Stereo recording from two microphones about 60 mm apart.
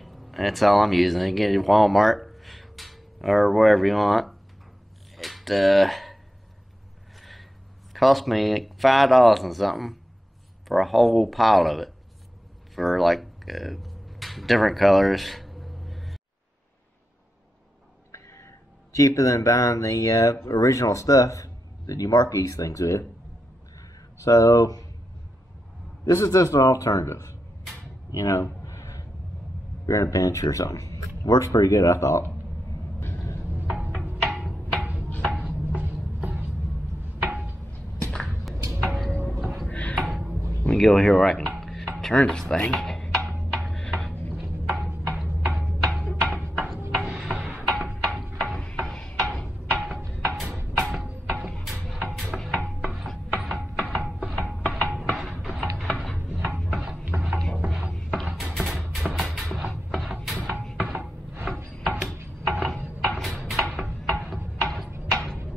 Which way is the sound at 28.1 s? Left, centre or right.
Left.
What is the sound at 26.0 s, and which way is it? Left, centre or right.
Speech, left.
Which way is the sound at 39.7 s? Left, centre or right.
Left.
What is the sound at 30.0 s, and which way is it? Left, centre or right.
Speech, left.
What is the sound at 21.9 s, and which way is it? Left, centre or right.
Speech, left.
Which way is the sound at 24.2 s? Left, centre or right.
Left.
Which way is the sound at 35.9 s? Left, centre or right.
Right.